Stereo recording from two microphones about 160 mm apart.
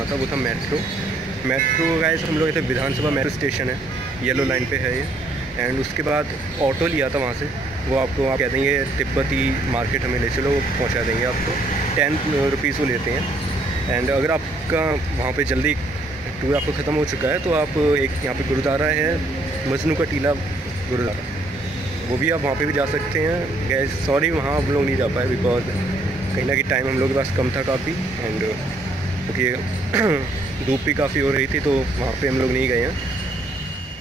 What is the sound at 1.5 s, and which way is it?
Speech, 10° right (ahead or behind).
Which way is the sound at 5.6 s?
10° right (ahead or behind).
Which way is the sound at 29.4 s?
10° right (ahead or behind).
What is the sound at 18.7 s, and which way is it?
Speech, 15° right (ahead or behind).